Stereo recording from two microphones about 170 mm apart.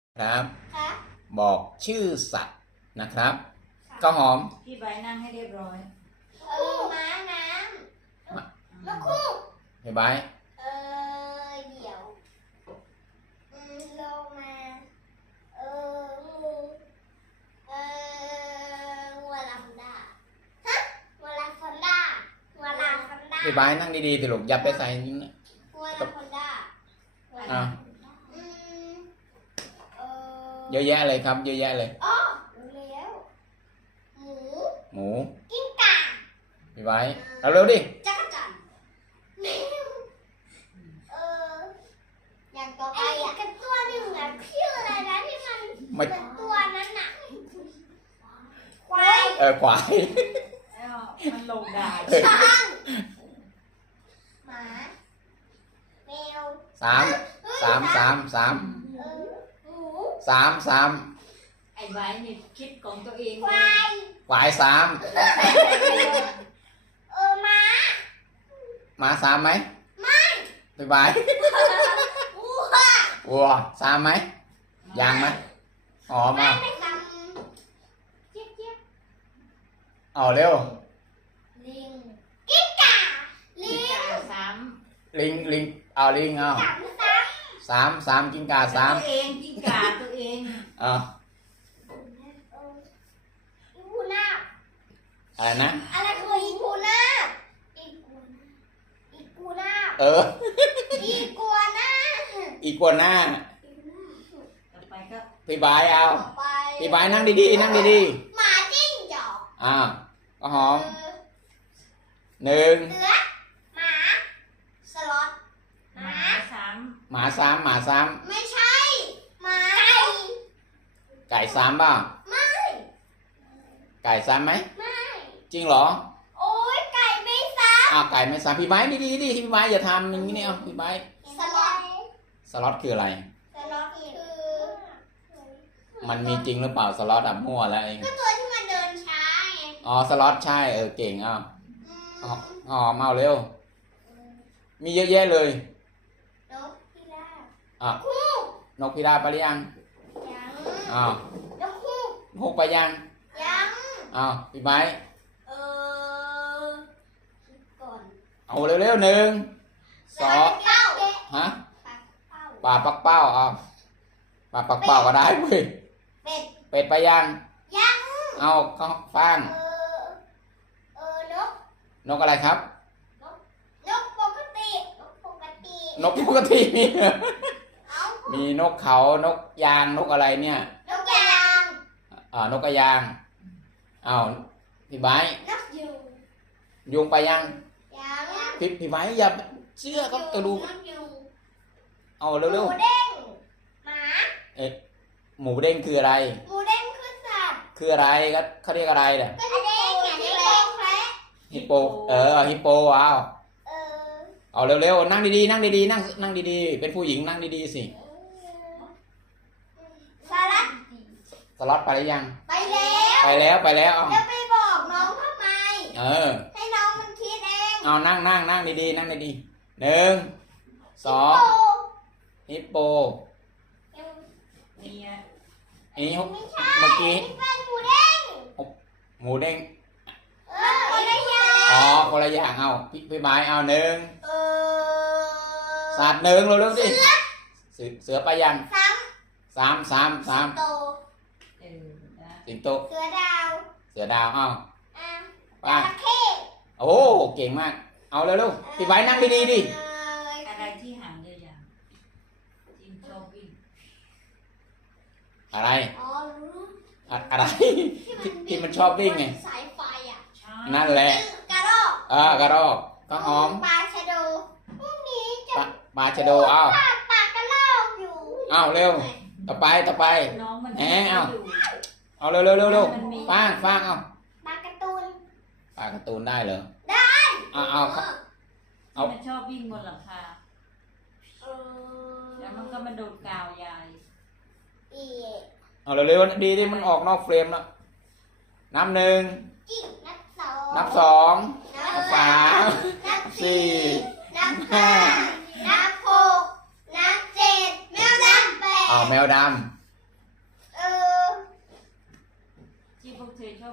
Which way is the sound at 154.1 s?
30° left (ahead or behind).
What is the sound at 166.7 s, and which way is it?
Speech, 30° left (ahead or behind).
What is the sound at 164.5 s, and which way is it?
Speech, 30° left (ahead or behind).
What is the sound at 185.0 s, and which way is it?
Speech, 30° left (ahead or behind).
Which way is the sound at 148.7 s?
30° left (ahead or behind).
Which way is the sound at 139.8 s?
35° left (ahead or behind).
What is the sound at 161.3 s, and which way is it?
Speech, 30° left (ahead or behind).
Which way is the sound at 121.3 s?
30° left (ahead or behind).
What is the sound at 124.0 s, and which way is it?
Speech, 30° left (ahead or behind).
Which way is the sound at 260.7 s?
30° left (ahead or behind).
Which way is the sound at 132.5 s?
35° left (ahead or behind).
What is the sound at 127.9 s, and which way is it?
Speech, 35° left (ahead or behind).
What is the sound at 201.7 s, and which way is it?
Speech, 30° left (ahead or behind).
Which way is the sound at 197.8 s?
30° left (ahead or behind).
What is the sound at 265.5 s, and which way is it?
Speech, 30° left (ahead or behind).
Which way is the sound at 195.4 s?
30° left (ahead or behind).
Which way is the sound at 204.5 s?
35° left (ahead or behind).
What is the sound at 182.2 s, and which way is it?
Speech, 30° left (ahead or behind).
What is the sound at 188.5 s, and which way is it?
Speech, 25° left (ahead or behind).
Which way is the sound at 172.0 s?
30° left (ahead or behind).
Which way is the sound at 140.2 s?
35° left (ahead or behind).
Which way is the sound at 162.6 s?
35° left (ahead or behind).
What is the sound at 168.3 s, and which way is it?
Speech, 30° left (ahead or behind).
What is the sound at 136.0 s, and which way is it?
Speech, 30° left (ahead or behind).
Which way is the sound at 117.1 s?
30° left (ahead or behind).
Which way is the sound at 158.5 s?
30° left (ahead or behind).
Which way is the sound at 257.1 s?
35° left (ahead or behind).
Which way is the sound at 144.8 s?
35° left (ahead or behind).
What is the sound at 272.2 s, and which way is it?
Speech, 30° left (ahead or behind).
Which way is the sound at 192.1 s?
30° left (ahead or behind).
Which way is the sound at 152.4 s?
30° left (ahead or behind).